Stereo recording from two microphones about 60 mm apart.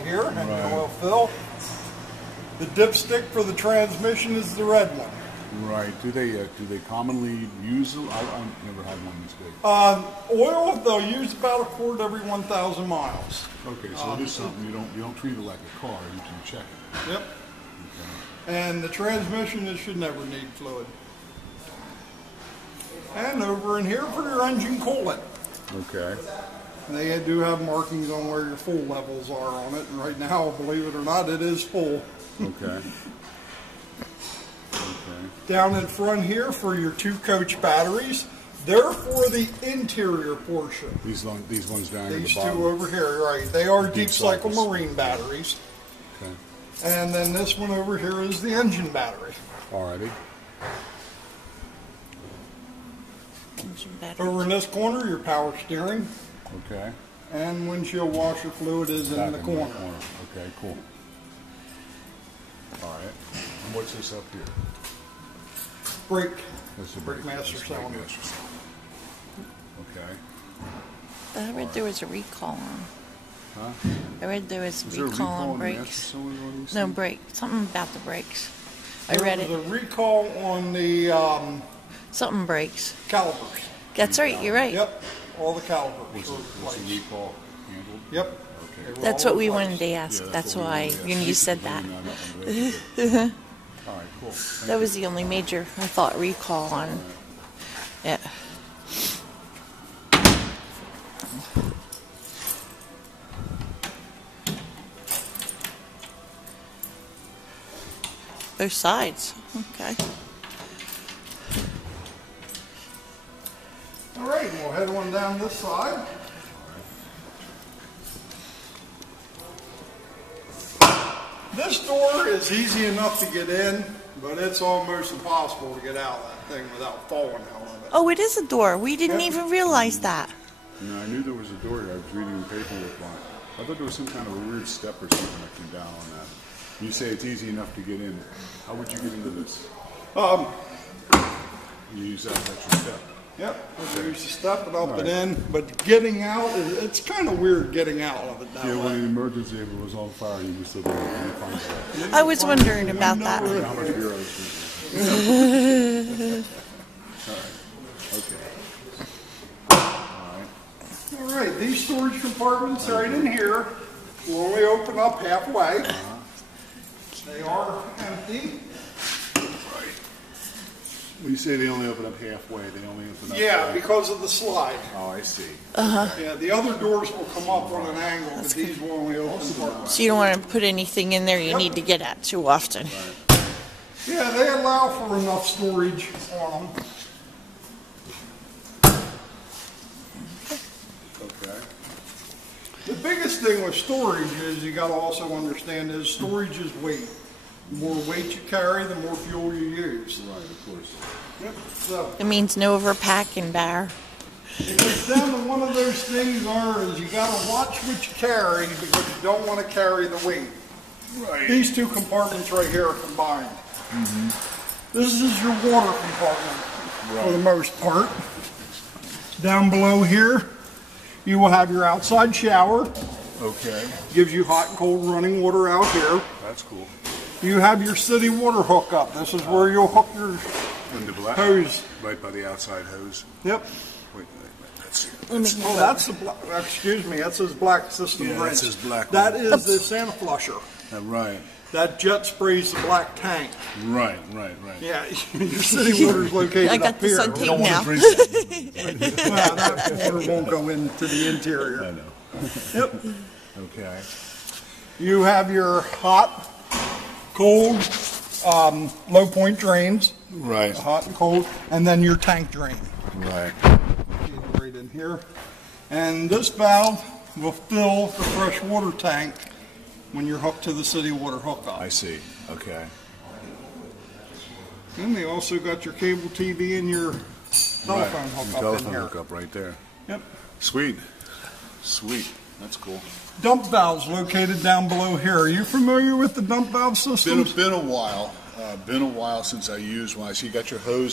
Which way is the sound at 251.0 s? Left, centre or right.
Centre.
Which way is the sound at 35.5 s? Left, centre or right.
Right.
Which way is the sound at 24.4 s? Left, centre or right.
Right.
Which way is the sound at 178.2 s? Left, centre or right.
Centre.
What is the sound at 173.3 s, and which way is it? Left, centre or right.
A man's voice, right.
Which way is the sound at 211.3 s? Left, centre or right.
Right.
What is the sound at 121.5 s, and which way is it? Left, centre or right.
A woman's voice, centre.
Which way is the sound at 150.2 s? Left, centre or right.
Centre.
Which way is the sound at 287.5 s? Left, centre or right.
Centre.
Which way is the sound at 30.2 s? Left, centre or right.
Right.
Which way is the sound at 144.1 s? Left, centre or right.
Centre.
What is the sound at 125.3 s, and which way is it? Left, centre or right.
A woman's voice, centre.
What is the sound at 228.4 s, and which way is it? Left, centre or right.
A man's voice, right.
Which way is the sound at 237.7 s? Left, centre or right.
Right.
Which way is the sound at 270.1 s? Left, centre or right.
Centre.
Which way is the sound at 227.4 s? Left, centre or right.
Right.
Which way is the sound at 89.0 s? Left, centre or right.
Centre.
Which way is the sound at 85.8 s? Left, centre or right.
Right.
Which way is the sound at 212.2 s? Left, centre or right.
Centre.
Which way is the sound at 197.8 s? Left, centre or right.
Centre.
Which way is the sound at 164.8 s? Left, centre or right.
Centre.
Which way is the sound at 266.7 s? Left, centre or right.
Right.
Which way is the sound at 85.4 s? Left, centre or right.
Right.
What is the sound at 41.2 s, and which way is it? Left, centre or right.
Speech, right.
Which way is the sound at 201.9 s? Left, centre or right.
Centre.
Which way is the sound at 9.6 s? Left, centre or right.
Right.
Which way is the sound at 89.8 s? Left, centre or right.
Centre.